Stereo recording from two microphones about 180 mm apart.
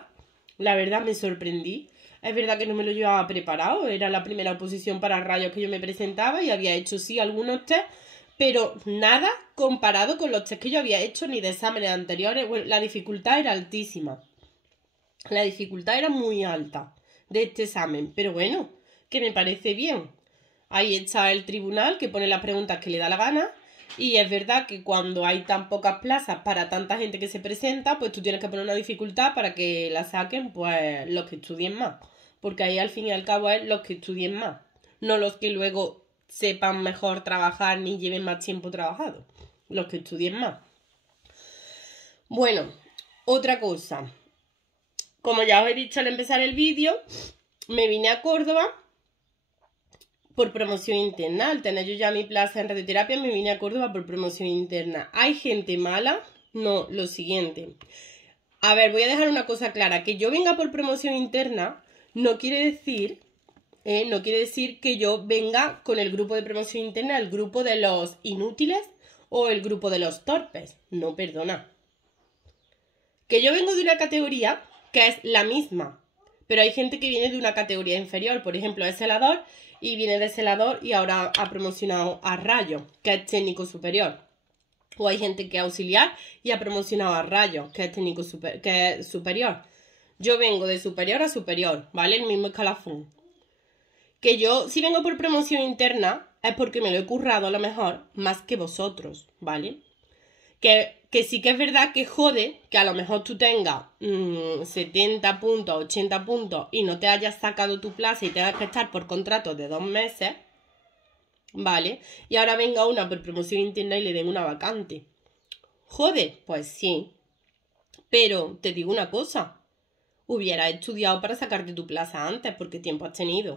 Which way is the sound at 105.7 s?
40° right (ahead or behind).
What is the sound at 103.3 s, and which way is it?
Speech, 40° right (ahead or behind).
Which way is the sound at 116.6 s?
20° left (ahead or behind).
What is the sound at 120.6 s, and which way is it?
Speech, 40° right (ahead or behind).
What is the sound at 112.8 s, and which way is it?
Speech, 35° right (ahead or behind).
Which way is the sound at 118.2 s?
40° right (ahead or behind).